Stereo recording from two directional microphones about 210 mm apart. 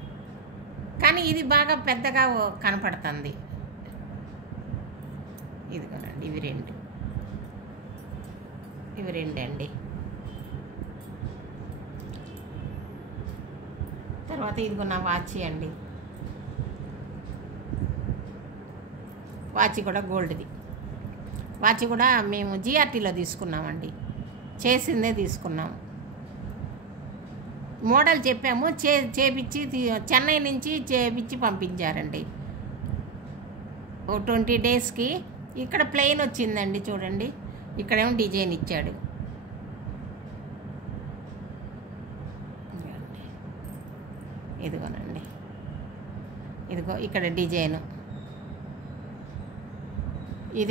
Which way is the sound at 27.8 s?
40° right (ahead or behind).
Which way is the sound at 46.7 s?
40° right (ahead or behind).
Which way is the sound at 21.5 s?
40° right (ahead or behind).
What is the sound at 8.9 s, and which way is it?
A woman's voice, 40° right (ahead or behind).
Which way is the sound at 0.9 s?
45° right (ahead or behind).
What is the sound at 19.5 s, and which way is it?
A woman's voice, 40° right (ahead or behind).